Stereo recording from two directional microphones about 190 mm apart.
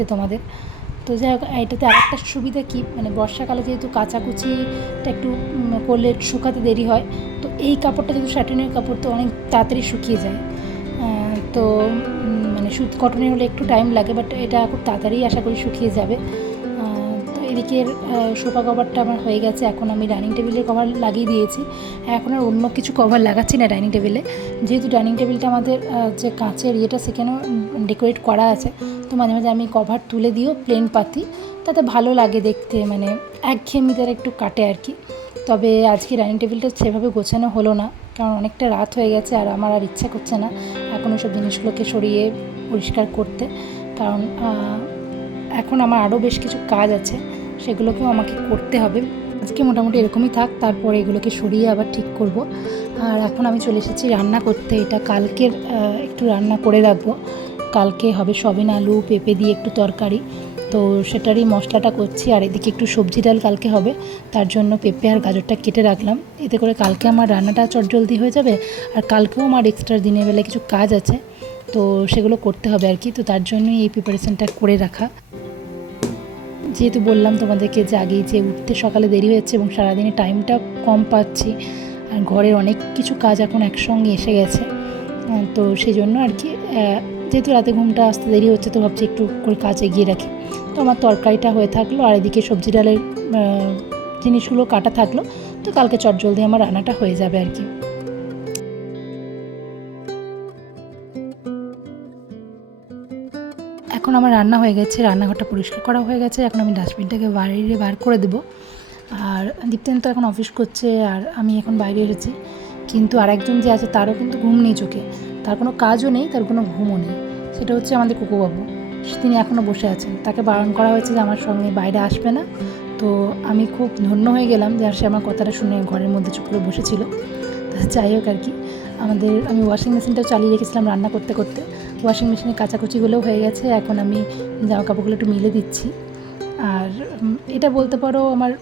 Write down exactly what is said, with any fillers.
তোমাদের। তো যাই হোক, এটাতে আরেকটা সুবিধা কি, মানে বর্ষাকালে যেহেতু কাচাকুচিটা একটু করলে শুকাতে দেরি হয়, তো এই কাপড়টা যেহেতু স্যাটিনের কাপড় তো অনেক তাড়াতাড়ি শুকিয়ে যায়। তো মানে সুতি কটনের হলে একটু টাইম লাগে, বাট এটা খুব তাড়াতাড়ি আশা করি শুকিয়ে যাবে। তো এদিকের সোফা কভারটা আমার হয়ে গেছে, এখন আমি ডাইনিং টেবিলের কভার লাগিয়ে দিয়েছি। এখন আর অন্য কিছু কভার লাগাচ্ছি না ডাইনিং টেবিলে, যেহেতু ডাইনিং টেবিলটা আমাদের যে কাঁচের ইয়েটা সেখানেও ডেকোরেট করা আছে। তো মাঝে মাঝে আমি কভার তুলে দিয়েও প্লেন পাতি, তাতে ভালো লাগে দেখতে, মানে একঘেয়েমিটার একটু কাটে আর কি। তবে আজকে ডাইনিং টেবিলটা সেভাবে গোছানো হলো না, কারণ অনেকটা রাত হয়ে গেছে আর আমার আর ইচ্ছা করছে না এখন ওইসব জিনিসগুলোকে সরিয়ে পরিষ্কার করতে, কারণ এখন আমার আরও বেশ কিছু কাজ আছে, সেগুলোকেও আমাকে করতে হবে। আজকে মোটামুটি এরকমই থাক, তারপরে এগুলোকে সরিয়ে আবার ঠিক করব। আর এখন আমি চলে এসেছি রান্না করতে। এটা কালকের একটু রান্না করে রাখবো, কালকে হবে সবিন আলু পেঁপে দিয়ে একটু তরকারি, তো সেটারই মশলাটা করছি। আর এদিকে একটু সবজি ডাল কালকে হবে, তার জন্য পেঁপে আর গাজরটা কেটে রাখলাম, এতে করে কালকে আমার রান্নাটা চটজলদি হয়ে যাবে। আর কালকেও আমার এক্সট্রা দিনের বেলায় কিছু কাজ আছে, তো সেগুলো করতে হবে আর কি। তো তার জন্যই এই প্রিপারেশানটা করে রাখা। যেহেতু বললাম তোমাদেরকে যে আগেই যে উঠতে সকালে দেরি হয়েছে এবং সারাদিনে টাইমটা কম পাচ্ছি, আর ঘরের অনেক কিছু কাজ এখন একসঙ্গে এসে গেছে, তো সেই জন্য আর কি যেহেতু রাতে ঘুমটা আসতে দেরি হচ্ছে, তো ভাবছি একটু করে কাজ এগিয়ে রাখি। তো আমার তরকারিটা হয়ে থাকলো, আর এদিকে সবজি ডালের জিনিসগুলো কাটা থাকলো, তো কালকে চটজলদি আমার রান্নাটা হয়ে যাবে আর কি। এখন আমার রান্না হয়ে গেছে, রান্নাঘরটা পরিষ্কার করা হয়ে গেছে। এখন আমি ডাস্টবিনটাকে বাইরে বার করে দেবো। আর দীপ্তেন তো এখন অফিস করছে আর আমি এখন বাইরে এসেছি, কিন্তু আরেকজন যে আছে তারও কিন্তু ঘুম নেই চোখে, তার কোনো কাজও নেই, তার কোনো ঘুমও নেই। সেটা হচ্ছে আমাদের কুকুবাবু, তিনি এখনও বসে আছেন। তাকে বারণ করা হয়েছে যে আমার সঙ্গে বাইরে আসবে না, তো আমি খুব ধন্য হয়ে গেলাম যে সে আমার কথাটা শুনে ঘরের মধ্যে চুপ করে বসেছিল। তা যাই হোক আর কি, আমাদের আমি ওয়াশিং মেশিনটাও চালিয়ে রেখেছিলাম রান্না করতে করতে, ওয়াশিং মেশিনে কাচাকুচিগুলোও হয়ে গেছে। এখন আমি জামা কাপড়গুলো একটু মিলে দিচ্ছি। আর এটা বলতে পারো আমার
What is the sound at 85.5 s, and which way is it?
Speech, 35° right (ahead or behind).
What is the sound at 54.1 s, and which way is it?
Speech, 35° right (ahead or behind).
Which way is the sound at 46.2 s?
35° right (ahead or behind).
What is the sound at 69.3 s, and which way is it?
Speech, 40° right (ahead or behind).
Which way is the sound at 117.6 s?
25° right (ahead or behind).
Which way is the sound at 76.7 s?
40° right (ahead or behind).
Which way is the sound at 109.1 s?
35° right (ahead or behind).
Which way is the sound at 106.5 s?
35° right (ahead or behind).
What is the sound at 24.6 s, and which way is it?
A woman's voice, 30° right (ahead or behind).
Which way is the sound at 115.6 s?
25° right (ahead or behind).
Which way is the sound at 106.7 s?
50° right (ahead or behind).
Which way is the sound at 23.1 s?
50° right (ahead or behind).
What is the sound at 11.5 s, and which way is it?
Speech, 30° right (ahead or behind).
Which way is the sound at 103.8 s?
50° right (ahead or behind).